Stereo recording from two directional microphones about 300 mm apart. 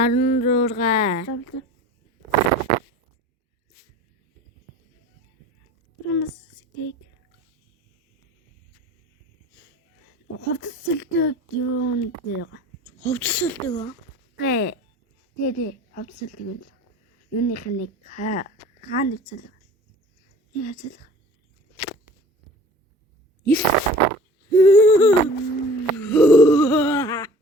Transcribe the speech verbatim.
Arundurga. Ховцолдог юм дээр. Ховцолдог. Гэ. Тэ тэ ховцолдог. Юуных нэг хаа нэг цалга. Нэг цалга. Yes.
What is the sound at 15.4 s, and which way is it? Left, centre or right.
A woman's voice, left.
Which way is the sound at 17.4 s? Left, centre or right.
Left.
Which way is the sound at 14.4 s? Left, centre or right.
Left.